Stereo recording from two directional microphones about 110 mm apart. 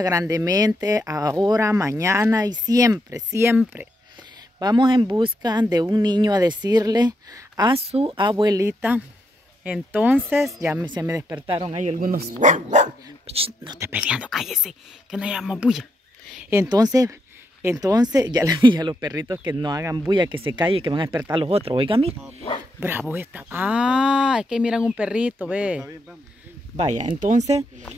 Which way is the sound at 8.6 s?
15° right (ahead or behind).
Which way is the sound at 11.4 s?
55° right (ahead or behind).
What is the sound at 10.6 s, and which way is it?
Speech, 25° right (ahead or behind).